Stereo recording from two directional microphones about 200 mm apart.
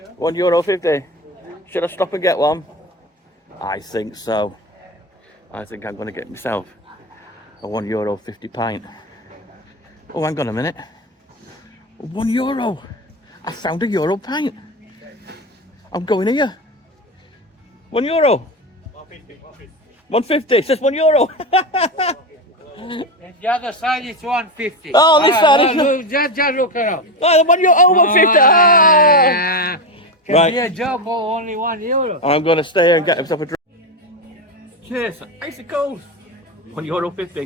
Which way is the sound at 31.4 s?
40° right (ahead or behind).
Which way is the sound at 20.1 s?
30° left (ahead or behind).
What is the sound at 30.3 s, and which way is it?
Speech, 35° left (ahead or behind).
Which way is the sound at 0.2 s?
20° left (ahead or behind).